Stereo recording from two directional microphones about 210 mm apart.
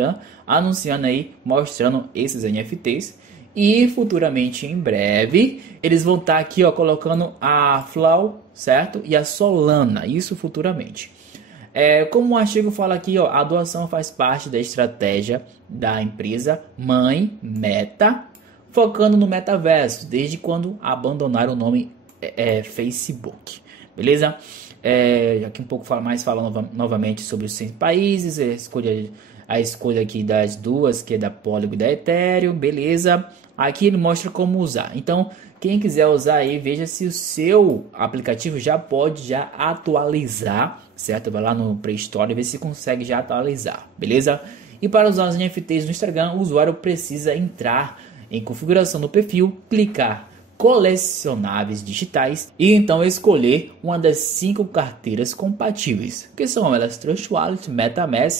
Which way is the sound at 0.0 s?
40° right (ahead or behind).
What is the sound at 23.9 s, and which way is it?
Speech, 45° right (ahead or behind).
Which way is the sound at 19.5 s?
35° right (ahead or behind).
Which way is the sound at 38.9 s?
30° right (ahead or behind).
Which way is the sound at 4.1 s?
40° right (ahead or behind).